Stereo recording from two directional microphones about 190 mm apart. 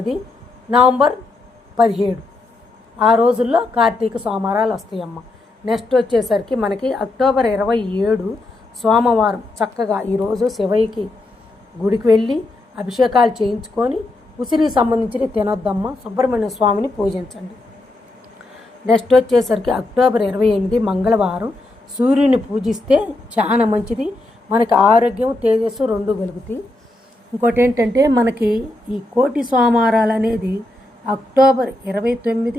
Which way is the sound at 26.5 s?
10° left (ahead or behind).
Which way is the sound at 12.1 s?
Centre (ahead or behind).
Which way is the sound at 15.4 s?
10° right (ahead or behind).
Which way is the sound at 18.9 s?
Centre (ahead or behind).